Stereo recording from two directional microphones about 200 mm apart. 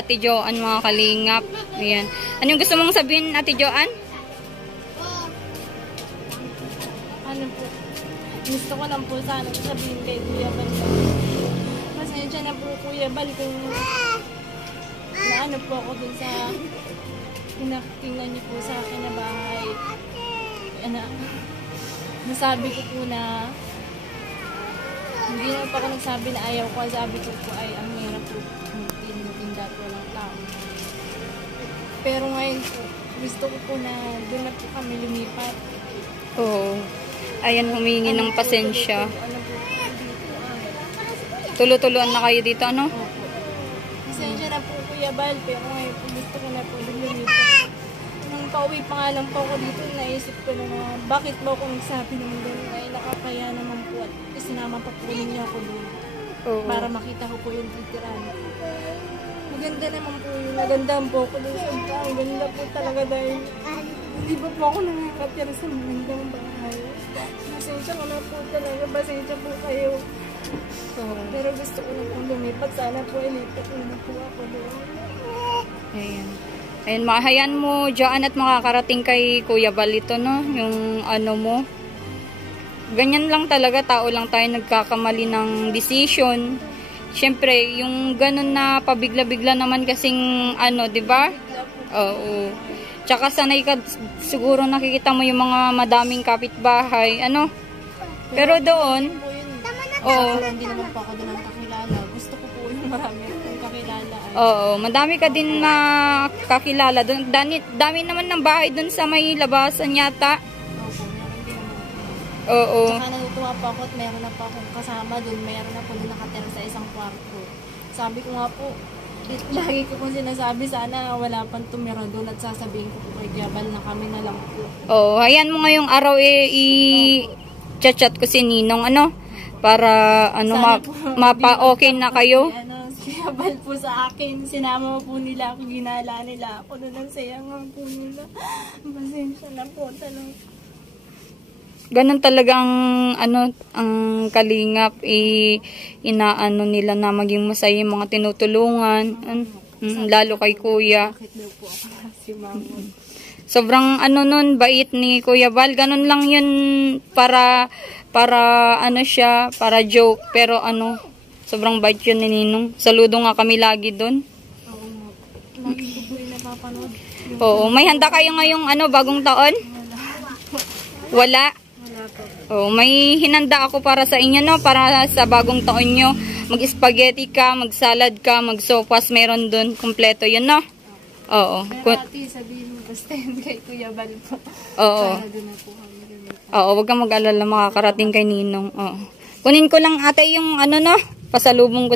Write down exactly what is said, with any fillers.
Ate Joanne, mga kalingap. Ayan. Anong gusto mong sabihin, Ate Joanne? Ano po? Gusto ko lang po sana sabihin kay Kuya Bal. Pasensya na po, Kuya Bal, kung naano po ako dun sa pinatingnan niyo po sa akin na bahay. Ano, nasabi ko po na hindi na pa ako nagsabi na ayaw ko. Sabi ko po ay ang hirap po mutin-mutin dati walang tao. Pero ngayon po, gusto ko po na doon na po kami lumipat. Oo. Ayan, humingi ng pasensya. Tulo-tuloan na kayo dito, ano? Opo. Pasensya na po, Kuya Bal, pero ngayon po gusto ko na po lumipat. Nung pauwi pa nga lang po ako dito, naisip ko na uh, bakit ba ako nagsabi naman doon? Ay, nakakaya naman po at isinama pa po niya ako doon. Oo. Para makita ko po yung titiran. Maganda naman po yun. Nagandaan po ako doon sa bahay. Ang ganda po talaga dahil hindi pa po ako nakakatira sa magandang bahay. Pasensya ko na po talaga. Pasensya po kayo. Oo. Pero gusto ko na po lumipat. Sana po ilipat na po ako doon. Ayan. Ayan, mahayaan mo dyan at makakarating kay Kuya Bal ito, no? Yung ano mo. Ganyan lang talaga, tao lang tayo nagkakamali ng decision. Siyempre, yung ganun na pabigla-bigla naman kasing ano, di ba? Oo. Tsaka sanay ka, siguro nakikita mo yung mga madaming kapitbahay, ano? Pero doon, oo. Hindi naman po ako doon ang kakilala. Gusto ko po yung marami akong kakilala. Oo, madami ka din na kakilala. Dami, dami naman ng bahay doon sa may labasan yata. Oo. Saka natutuwa po ako at meron na po akong kasama doon. Meron na po doon nakatira sa isang kwarto. Sabi ko nga po, lagi ko pong sinasabi, sana wala pang tumira doon at sasabihin ko po kay Kuya Bal na kami na lang po. Oo, hayan mo ngayong araw eh, i-chat-chat ko si Ninong, ano? Para, ano, ma mapa-okay na kayo. Ano, si Kuya Bal po sa akin, sinama po nila ako, ginala nila ako doon, ang sayangan po nila. Pasensya na po talaga. Ganun talagang ano ang kalingap i inaano nila na maging masaya yung mga tinutulungan, mm, lalo kay Kuya. Sobrang ano nun bait ni Kuya Bal. Ganun lang yun para para ano siya, para joke, pero ano sobrang bait yun ni Ninong. Saludo nga kami lagi doon. Oo. Lagi ko po yung napapanood. Oo, may handa kayo ngayong ano bagong taon? Wala. Oh, may hinanda ako para sa inyo, no, para sa bagong taon nyo. Mag-spaghetti ka, mag-salad ka, mag-sopas, meron dun, kompleto yun, no? Oo. Pero ate, sabihin mo basta yun kay Kuya Bal po. Oo. Para dun na po kami. Oo, wag kang mag-alala, makakarating kay Ninong. Oo. Kunin ko lang ate yung ano, no, pasalubong ko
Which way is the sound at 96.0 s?
5° right (ahead or behind).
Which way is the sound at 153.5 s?
5° right (ahead or behind).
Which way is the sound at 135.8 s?
15° right (ahead or behind).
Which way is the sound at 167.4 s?
5° right (ahead or behind).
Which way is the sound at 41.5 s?
Centre (ahead or behind).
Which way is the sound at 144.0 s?
10° right (ahead or behind).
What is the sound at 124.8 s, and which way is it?
A woman's voice, 5° right (ahead or behind).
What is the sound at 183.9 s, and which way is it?
A woman's voice, 5° right (ahead or behind).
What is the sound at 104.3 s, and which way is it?
Speech, 5° right (ahead or behind).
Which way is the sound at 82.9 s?
10° right (ahead or behind).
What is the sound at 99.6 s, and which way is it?
Music, centre (ahead or behind).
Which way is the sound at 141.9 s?
5° right (ahead or behind).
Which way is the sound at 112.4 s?
Centre (ahead or behind).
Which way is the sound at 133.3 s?
15° right (ahead or behind).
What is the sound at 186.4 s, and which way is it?
Speech, 5° right (ahead or behind).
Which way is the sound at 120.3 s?
20° right (ahead or behind).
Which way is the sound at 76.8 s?
5° right (ahead or behind).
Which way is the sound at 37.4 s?
10° right (ahead or behind).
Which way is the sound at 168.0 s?
5° right (ahead or behind).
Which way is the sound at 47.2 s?
Centre (ahead or behind).